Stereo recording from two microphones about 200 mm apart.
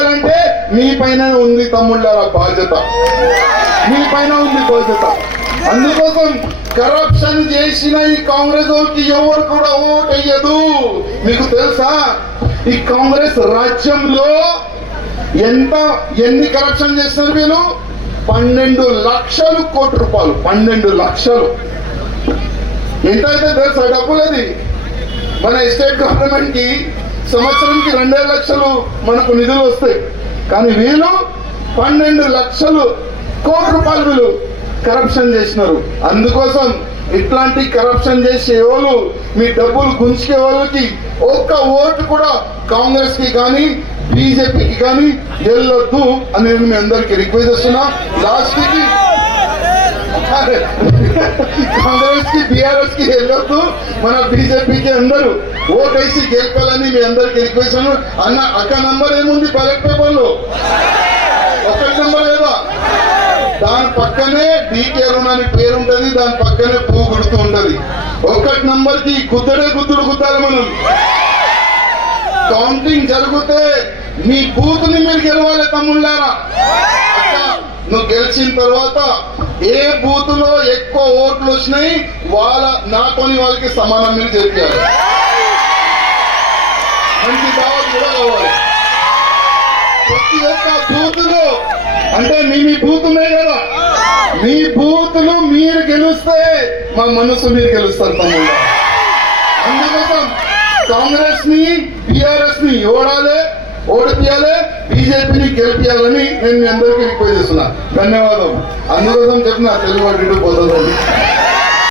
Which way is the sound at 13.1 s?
50° right (ahead or behind).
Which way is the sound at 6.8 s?
50° right (ahead or behind).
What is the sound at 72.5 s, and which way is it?
A man's voice, 60° right (ahead or behind).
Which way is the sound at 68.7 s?
55° right (ahead or behind).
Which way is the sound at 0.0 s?
50° right (ahead or behind).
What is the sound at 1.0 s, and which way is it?
A man's voice, 50° right (ahead or behind).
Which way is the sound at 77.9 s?
60° right (ahead or behind).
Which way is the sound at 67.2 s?
60° right (ahead or behind).